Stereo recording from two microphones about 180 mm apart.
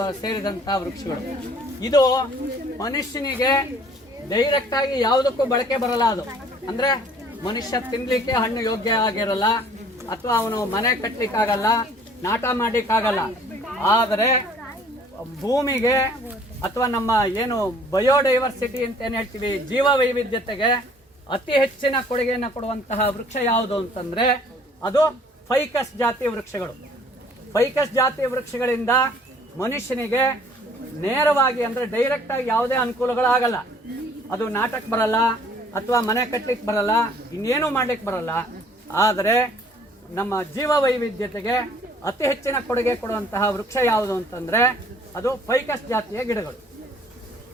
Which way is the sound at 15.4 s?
20° left (ahead or behind).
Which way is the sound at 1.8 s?
20° left (ahead or behind).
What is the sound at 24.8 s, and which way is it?
Speech, 20° left (ahead or behind).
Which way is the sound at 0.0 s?
20° left (ahead or behind).